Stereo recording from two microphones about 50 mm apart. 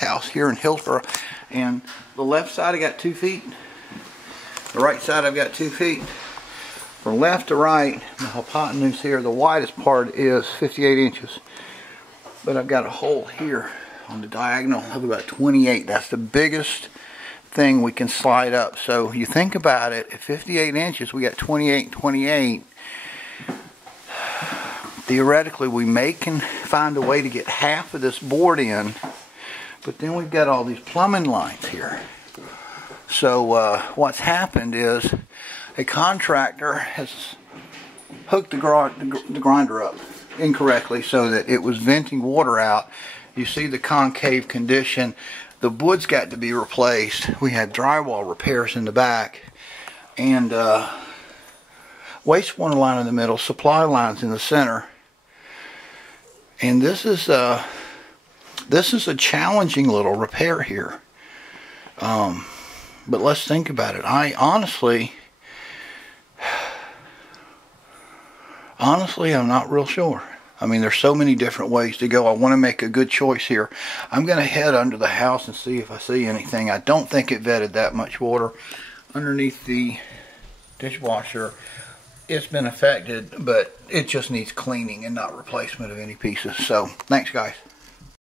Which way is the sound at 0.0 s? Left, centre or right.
Centre.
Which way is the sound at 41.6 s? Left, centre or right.
Left.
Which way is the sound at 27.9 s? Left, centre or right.
Centre.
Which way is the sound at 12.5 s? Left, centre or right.
Left.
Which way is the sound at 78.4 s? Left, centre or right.
Left.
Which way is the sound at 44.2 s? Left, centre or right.
Left.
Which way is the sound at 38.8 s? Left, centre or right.
Centre.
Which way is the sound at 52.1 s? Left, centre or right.
Centre.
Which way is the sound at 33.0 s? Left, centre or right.
Left.